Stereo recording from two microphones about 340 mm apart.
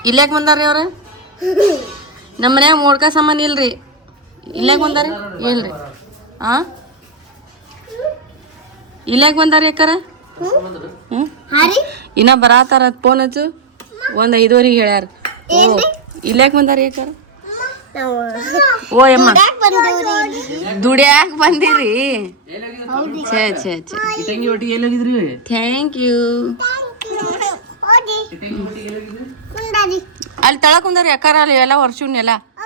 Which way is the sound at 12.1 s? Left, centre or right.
Right.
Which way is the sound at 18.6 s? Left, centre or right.
Left.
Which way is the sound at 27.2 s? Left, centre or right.
Right.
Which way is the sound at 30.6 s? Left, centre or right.
Right.